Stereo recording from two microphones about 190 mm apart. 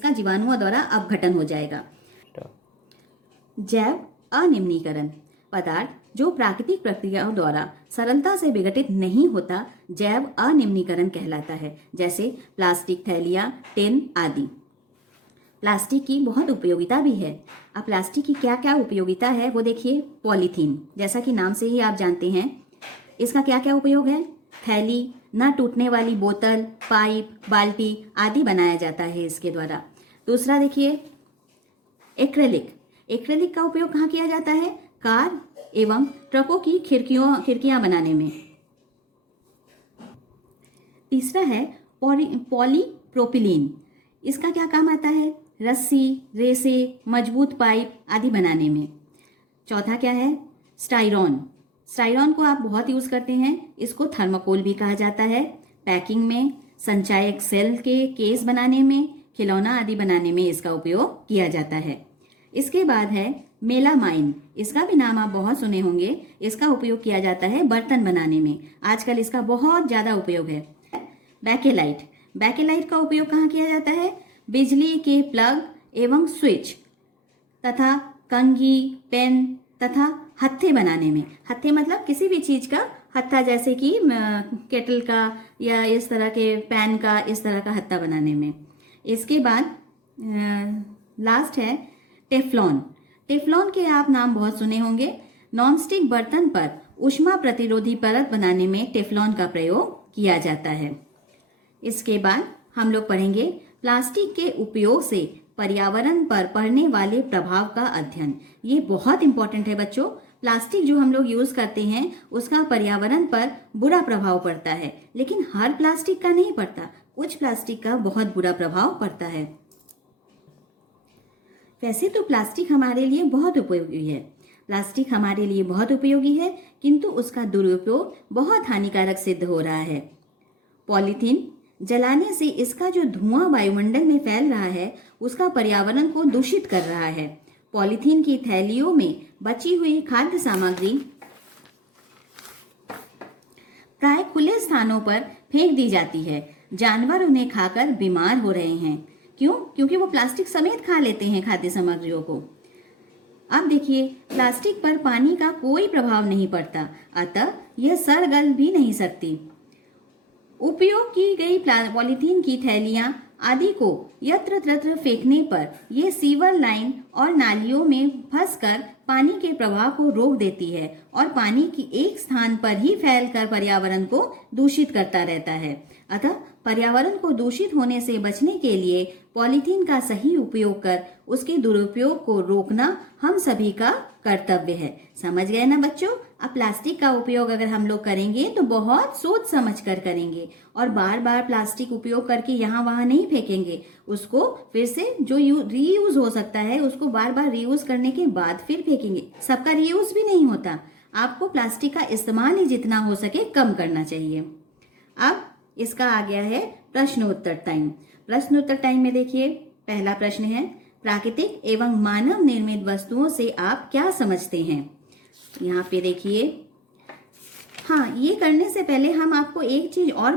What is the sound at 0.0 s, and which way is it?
A woman's voice, 60° right (ahead or behind).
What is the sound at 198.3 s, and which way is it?
A woman's voice, 55° right (ahead or behind).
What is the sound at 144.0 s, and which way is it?
A woman's voice, 55° right (ahead or behind).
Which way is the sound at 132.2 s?
55° right (ahead or behind).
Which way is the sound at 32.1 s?
60° right (ahead or behind).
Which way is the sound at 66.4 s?
60° right (ahead or behind).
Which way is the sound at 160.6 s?
55° right (ahead or behind).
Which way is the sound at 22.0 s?
55° right (ahead or behind).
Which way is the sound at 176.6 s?
55° right (ahead or behind).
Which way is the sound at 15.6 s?
60° right (ahead or behind).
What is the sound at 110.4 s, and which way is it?
A woman's voice, 55° right (ahead or behind).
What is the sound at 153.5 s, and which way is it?
A woman's voice, 55° right (ahead or behind).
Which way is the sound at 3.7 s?
60° right (ahead or behind).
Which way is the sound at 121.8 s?
55° right (ahead or behind).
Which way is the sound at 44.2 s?
60° right (ahead or behind).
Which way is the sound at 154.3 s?
55° right (ahead or behind).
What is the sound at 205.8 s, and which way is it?
A woman's voice, 55° right (ahead or behind).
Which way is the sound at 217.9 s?
60° right (ahead or behind).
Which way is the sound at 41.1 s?
60° right (ahead or behind).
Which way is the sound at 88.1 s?
60° right (ahead or behind).